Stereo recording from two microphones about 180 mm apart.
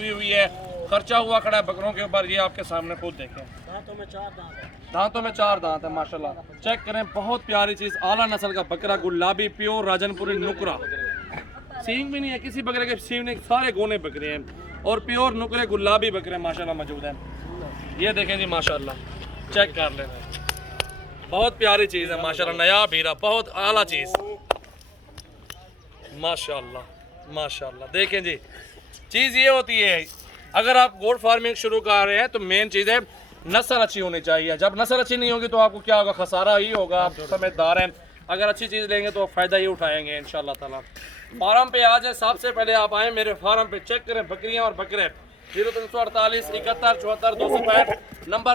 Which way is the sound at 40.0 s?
45° right (ahead or behind).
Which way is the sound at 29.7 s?
5° left (ahead or behind).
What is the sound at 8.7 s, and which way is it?
Speech, 20° right (ahead or behind).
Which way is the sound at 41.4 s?
35° right (ahead or behind).